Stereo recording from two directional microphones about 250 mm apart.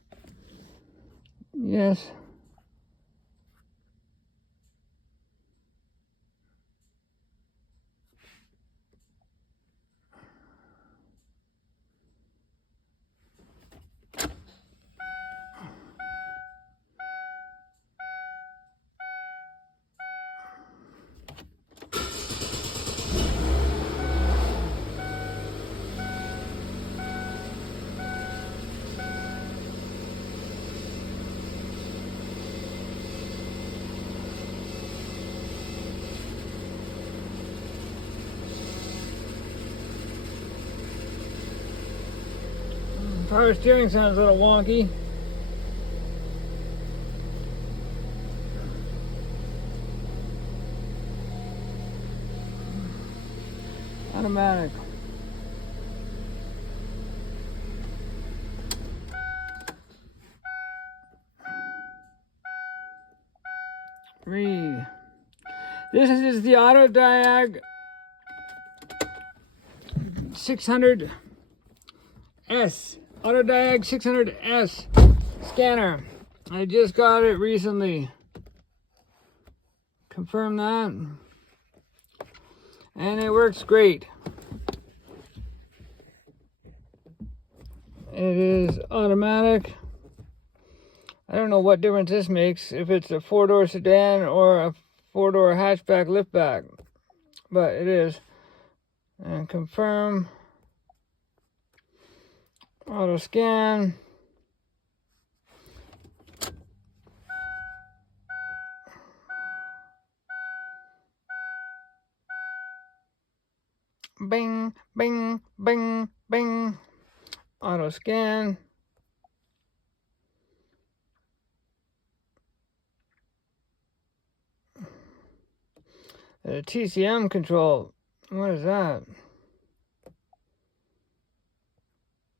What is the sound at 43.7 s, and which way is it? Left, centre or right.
Speech, left.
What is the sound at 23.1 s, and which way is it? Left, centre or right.
Vehicle, centre.